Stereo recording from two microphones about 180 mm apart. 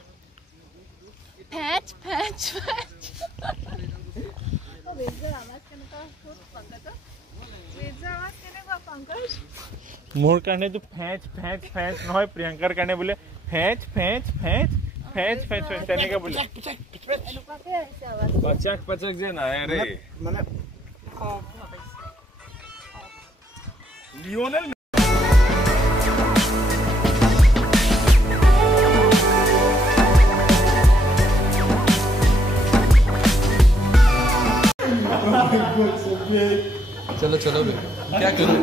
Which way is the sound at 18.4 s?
40° left (ahead or behind).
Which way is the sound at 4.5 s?
40° right (ahead or behind).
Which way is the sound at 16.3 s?
40° right (ahead or behind).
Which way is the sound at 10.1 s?
70° right (ahead or behind).